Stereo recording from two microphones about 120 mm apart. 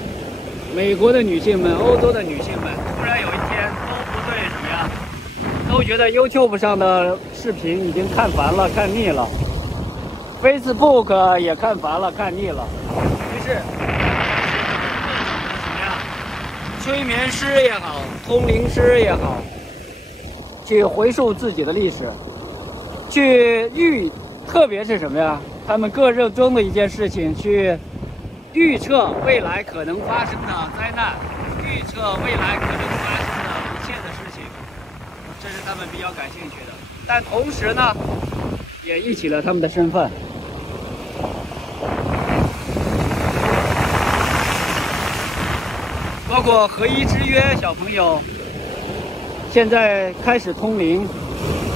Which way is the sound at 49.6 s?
20° right (ahead or behind).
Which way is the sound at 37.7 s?
25° right (ahead or behind).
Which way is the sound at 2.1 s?
Centre (ahead or behind).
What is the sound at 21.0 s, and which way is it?
Speech, 25° right (ahead or behind).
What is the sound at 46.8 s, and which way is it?
Speech, centre (ahead or behind).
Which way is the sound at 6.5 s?
5° left (ahead or behind).